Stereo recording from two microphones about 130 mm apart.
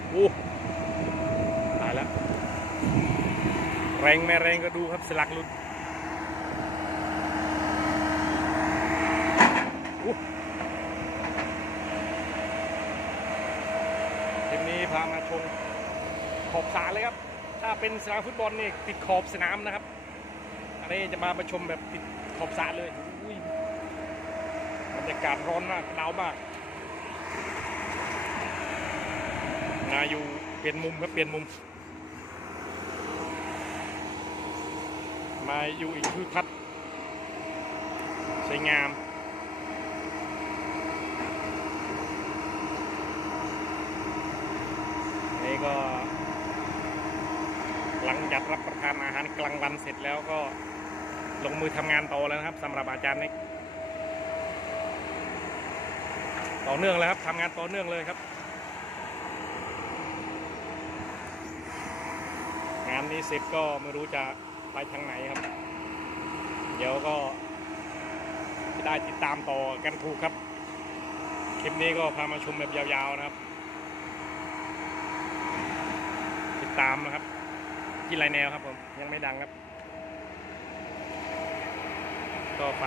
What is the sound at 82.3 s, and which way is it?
Air conditioning, 15° left (ahead or behind).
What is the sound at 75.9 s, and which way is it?
Vehicle, 30° right (ahead or behind).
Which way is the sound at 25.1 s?
Centre (ahead or behind).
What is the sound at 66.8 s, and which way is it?
Speech, 10° right (ahead or behind).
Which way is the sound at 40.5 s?
40° right (ahead or behind).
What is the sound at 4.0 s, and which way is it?
Speech, 15° right (ahead or behind).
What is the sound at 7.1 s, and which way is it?
Vehicle, 25° right (ahead or behind).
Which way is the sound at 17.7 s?
15° right (ahead or behind).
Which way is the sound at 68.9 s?
Centre (ahead or behind).